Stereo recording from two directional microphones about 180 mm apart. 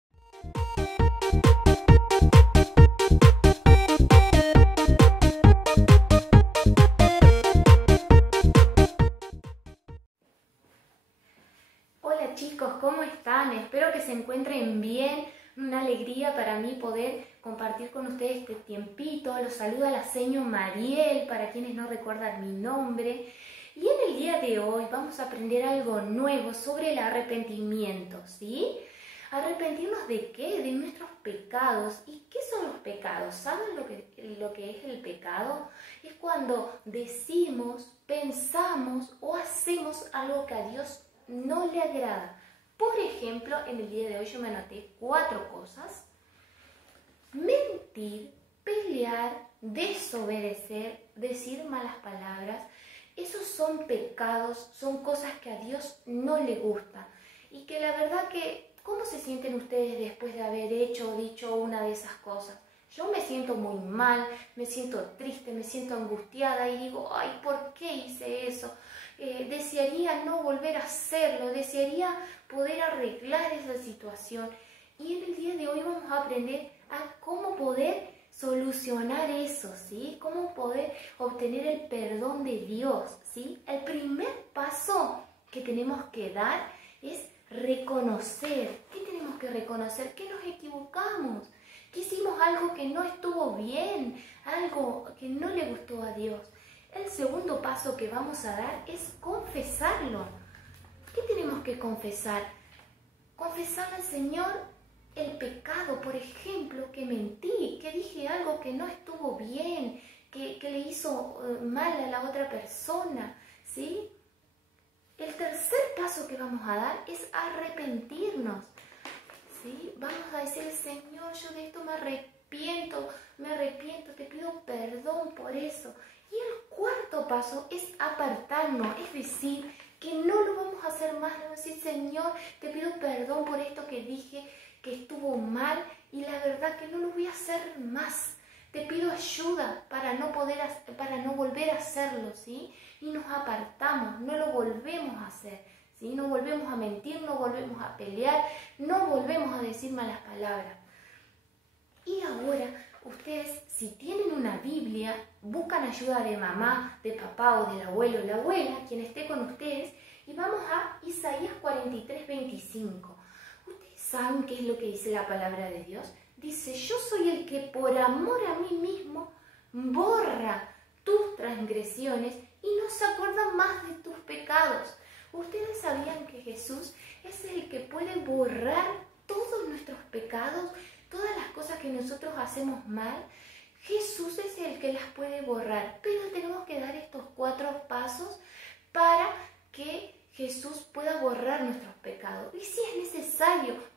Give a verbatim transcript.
Hola chicos, ¿cómo están? Espero que se encuentren bien. Una alegría para mí poder compartir con ustedes este tiempito. Los saluda la seño Mariel, para quienes no recuerdan mi nombre. Y en el día de hoy vamos a aprender algo nuevo sobre el arrepentimiento, ¿sí? ¿Arrepentirnos de qué? De nuestros pecados. ¿Y qué son los pecados? ¿Saben lo que, lo que es el pecado? Es cuando decimos, pensamos o hacemos algo que a Dios no le agrada. Por ejemplo, en el día de hoy yo me anoté cuatro cosas: mentir, pelear, desobedecer, decir malas palabras. Esos son pecados, son cosas que a Dios no le gustan. Y que la verdad que, ¿cómo se sienten ustedes después de haber hecho o dicho una de esas cosas? Yo me siento muy mal, me siento triste, me siento angustiada y digo, ay, ¿por qué hice eso? Eh, desearía no volver a hacerlo, desearía poder arreglar esa situación. Y en el día de hoy vamos a aprender a cómo poder solucionar eso, ¿sí? Cómo poder obtener el perdón de Dios, ¿sí? El primer paso que tenemos que dar es reconocer. ¿Qué tenemos que reconocer? Que nos equivocamos, que hicimos algo que no estuvo bien, algo que no le gustó a Dios. El segundo paso que vamos a dar es confesarlo. ¿Qué tenemos que confesar? Confesar al Señor el pecado, por ejemplo, que mentí, que dije algo que no estuvo bien, que, que le hizo mal a la otra persona, ¿sí? El tercer paso que vamos a dar es arrepentirnos, ¿sí? Vamos a decir, Señor, yo de esto me arrepiento, me arrepiento, te pido perdón por eso. Y el cuarto paso es apartarnos, es decir, que no lo vamos a hacer más, no decir, Señor, te pido perdón por esto que dije, que estuvo mal, y la verdad que no lo voy a hacer más. Te pido ayuda para no poder, para no volver a hacerlo, ¿sí? Y nos apartamos, no lo volvemos a hacer, ¿sí? No volvemos a mentir, no volvemos a pelear, no volvemos a decir malas palabras. Y ahora, ustedes, si tienen una Biblia, buscan ayuda de mamá, de papá o del abuelo o la abuela, quien esté con ustedes, y vamos a Isaías cuarenta y tres, veinticinco. ¿Ustedes saben qué es lo que dice la palabra de Dios? Dice, yo soy el que por amor a mí mismo borra tus transgresiones y no se acuerda más de tus pecados. ¿Ustedes sabían que Jesús es el que puede borrar todos nuestros pecados? Todas las cosas que nosotros hacemos mal, Jesús es el que las puede borrar. Pero tenemos que dar estos cuatro pasos para que Jesús pueda borrar nuestros pecados. Y si es necesario,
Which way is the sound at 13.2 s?
40° left (ahead or behind).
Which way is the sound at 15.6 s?
40° left (ahead or behind).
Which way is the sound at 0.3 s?
Centre (ahead or behind).